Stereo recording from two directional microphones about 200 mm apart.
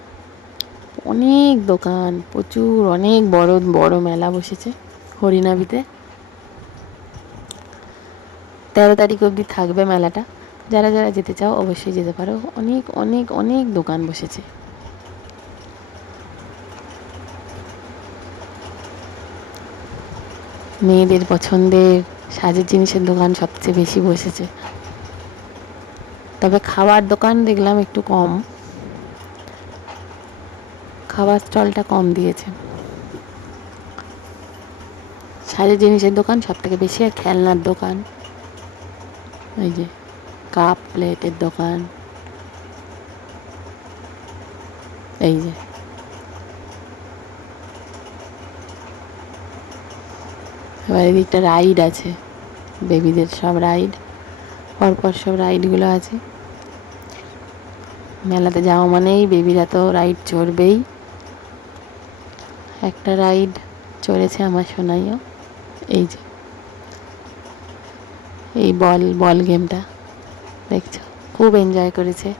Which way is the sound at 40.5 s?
45° left (ahead or behind).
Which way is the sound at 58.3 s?
45° left (ahead or behind).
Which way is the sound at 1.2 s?
40° left (ahead or behind).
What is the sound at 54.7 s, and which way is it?
Speech, 40° left (ahead or behind).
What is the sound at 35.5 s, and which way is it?
Speech, 40° left (ahead or behind).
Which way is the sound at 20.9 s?
45° left (ahead or behind).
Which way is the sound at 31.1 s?
45° left (ahead or behind).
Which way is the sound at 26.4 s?
45° left (ahead or behind).